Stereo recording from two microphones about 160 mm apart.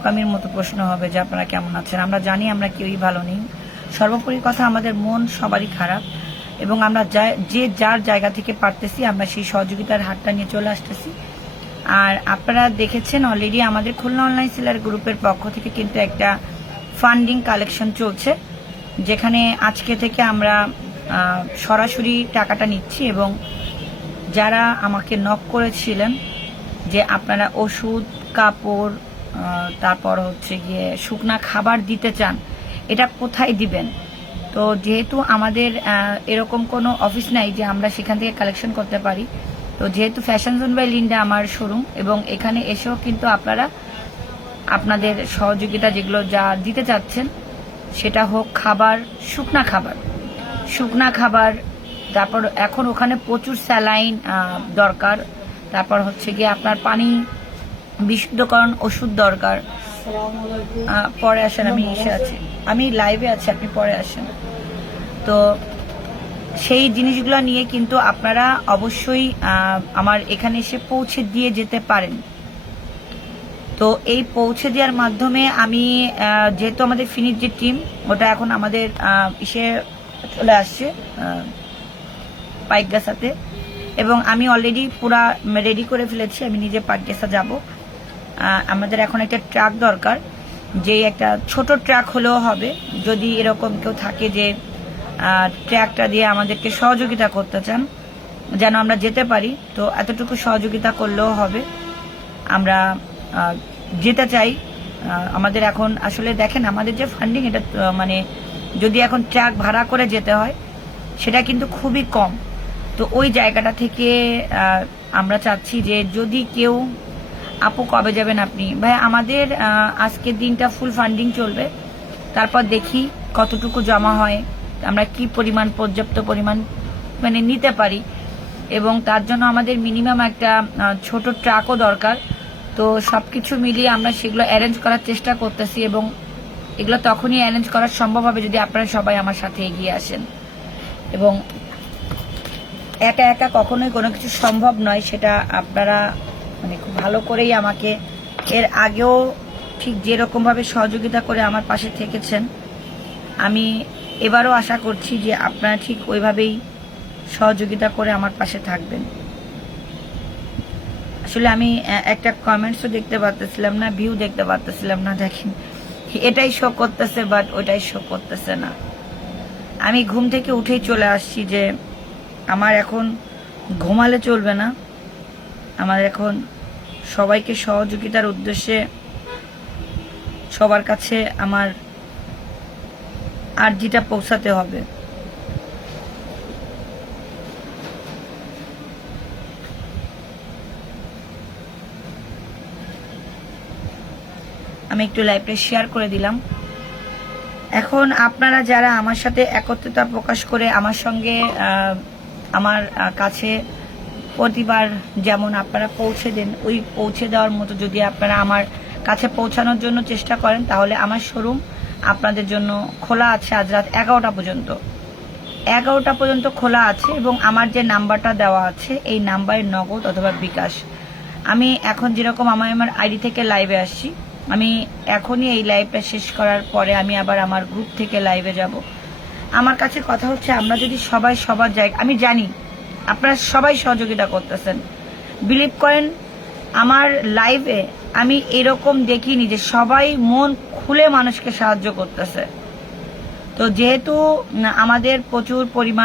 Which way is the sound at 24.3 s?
15° right (ahead or behind).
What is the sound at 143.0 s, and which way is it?
Speech, 20° right (ahead or behind).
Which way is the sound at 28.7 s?
10° right (ahead or behind).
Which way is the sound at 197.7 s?
Centre (ahead or behind).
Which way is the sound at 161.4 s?
5° right (ahead or behind).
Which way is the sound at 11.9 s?
10° right (ahead or behind).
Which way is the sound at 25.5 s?
5° right (ahead or behind).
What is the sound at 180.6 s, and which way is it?
Speech, centre (ahead or behind).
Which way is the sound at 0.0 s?
15° right (ahead or behind).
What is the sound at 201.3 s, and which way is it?
Speech, 15° right (ahead or behind).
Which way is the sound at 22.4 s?
10° right (ahead or behind).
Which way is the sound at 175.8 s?
Centre (ahead or behind).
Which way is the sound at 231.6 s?
15° right (ahead or behind).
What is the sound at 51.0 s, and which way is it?
Speech, 10° right (ahead or behind).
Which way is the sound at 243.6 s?
15° right (ahead or behind).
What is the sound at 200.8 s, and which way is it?
Speech, 15° right (ahead or behind).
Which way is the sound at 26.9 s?
15° right (ahead or behind).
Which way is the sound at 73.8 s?
15° right (ahead or behind).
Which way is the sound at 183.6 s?
Centre (ahead or behind).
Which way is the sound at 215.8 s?
5° right (ahead or behind).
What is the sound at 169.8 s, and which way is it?
A woman's voice, 10° right (ahead or behind).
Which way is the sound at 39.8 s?
15° right (ahead or behind).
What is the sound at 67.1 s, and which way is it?
Speech, 15° right (ahead or behind).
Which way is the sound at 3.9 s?
15° right (ahead or behind).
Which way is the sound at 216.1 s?
15° right (ahead or behind).